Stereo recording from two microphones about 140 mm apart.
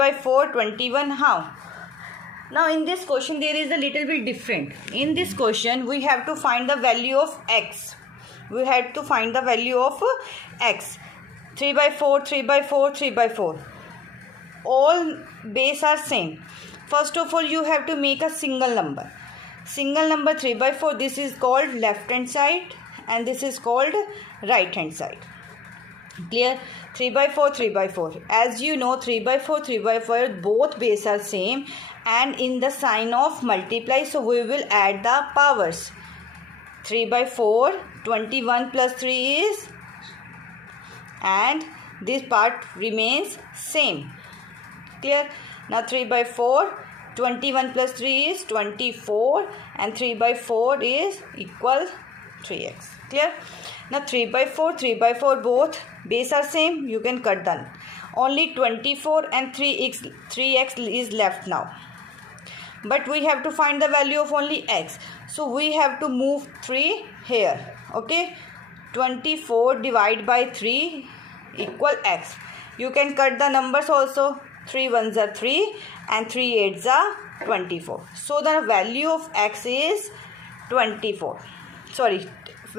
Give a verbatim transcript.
by four, twenty-one. How? Now in this question there is a little bit different. In this question we have to find the value of x. We have to find the value of x. three by four, three by four, three by four. All base are same. First of all you have to make a single number. Single number three by four. This is called left hand side and this is called right hand side. Clear? three by four, three by four. As you know, three by four, three by four, both base are same, and in the sign of multiply, so we will add the powers. three by four, twenty-one plus three is, and this part remains same. Clear? Now three by four, twenty-one plus three is twenty-four, and three by four is equal three x. Clear? Now three by four, three by four, both base are same. You can cut them. Only twenty-four and three x, three x is left now. But we have to find the value of only x. So we have to move three here. Okay? twenty-four divided by three equal x. You can cut the numbers also. three ones are three and three eights are twenty-four. So the value of x is twenty-four. Sorry.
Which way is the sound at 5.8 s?
25° right (ahead or behind).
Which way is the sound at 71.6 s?
25° right (ahead or behind).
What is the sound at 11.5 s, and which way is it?
A woman's voice, 30° right (ahead or behind).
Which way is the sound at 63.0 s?
30° right (ahead or behind).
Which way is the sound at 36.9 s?
30° right (ahead or behind).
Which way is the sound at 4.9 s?
75° right (ahead or behind).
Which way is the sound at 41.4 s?
30° right (ahead or behind).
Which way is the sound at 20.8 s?
30° right (ahead or behind).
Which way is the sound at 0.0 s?
25° right (ahead or behind).